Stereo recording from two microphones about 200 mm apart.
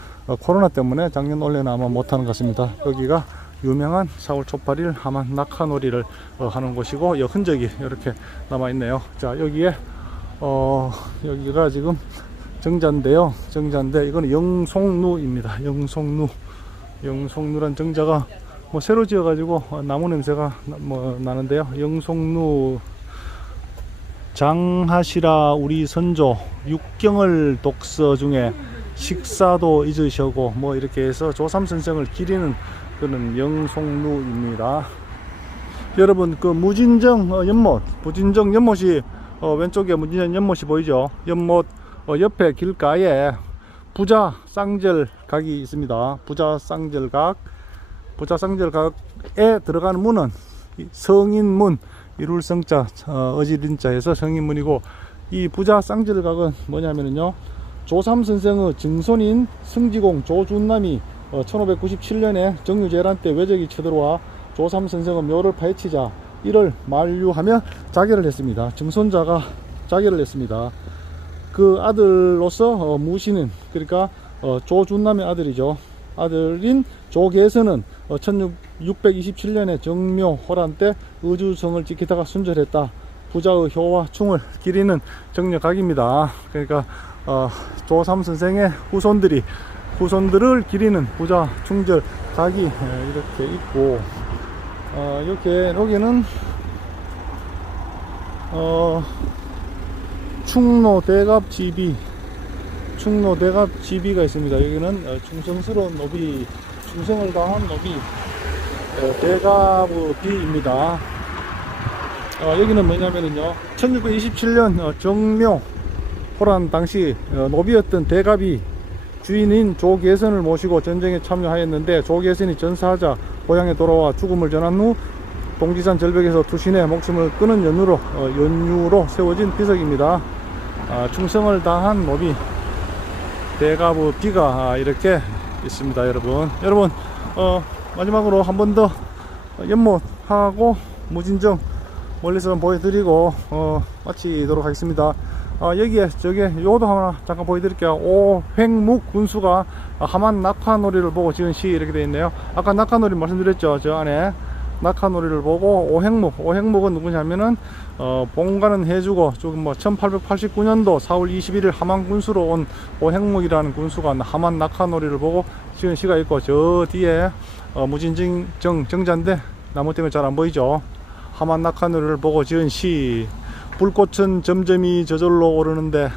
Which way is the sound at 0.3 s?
15° right (ahead or behind).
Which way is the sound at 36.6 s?
20° left (ahead or behind).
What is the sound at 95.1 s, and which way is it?
Speech, 25° right (ahead or behind).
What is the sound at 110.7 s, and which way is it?
Speech, 25° right (ahead or behind).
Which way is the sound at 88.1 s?
15° right (ahead or behind).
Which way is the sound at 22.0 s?
5° right (ahead or behind).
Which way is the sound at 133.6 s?
5° right (ahead or behind).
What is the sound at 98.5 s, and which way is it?
Speech, 20° right (ahead or behind).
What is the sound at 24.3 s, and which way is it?
Speech, centre (ahead or behind).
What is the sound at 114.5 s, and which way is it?
Speech, 10° right (ahead or behind).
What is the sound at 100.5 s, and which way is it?
Speech, 20° right (ahead or behind).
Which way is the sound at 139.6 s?
10° right (ahead or behind).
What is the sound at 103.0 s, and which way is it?
Speech, 30° right (ahead or behind).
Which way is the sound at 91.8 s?
20° right (ahead or behind).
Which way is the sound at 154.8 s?
10° right (ahead or behind).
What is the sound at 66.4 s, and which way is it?
Speech, 25° right (ahead or behind).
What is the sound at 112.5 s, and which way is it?
Speech, 30° right (ahead or behind).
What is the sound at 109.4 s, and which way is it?
Speech, 25° right (ahead or behind).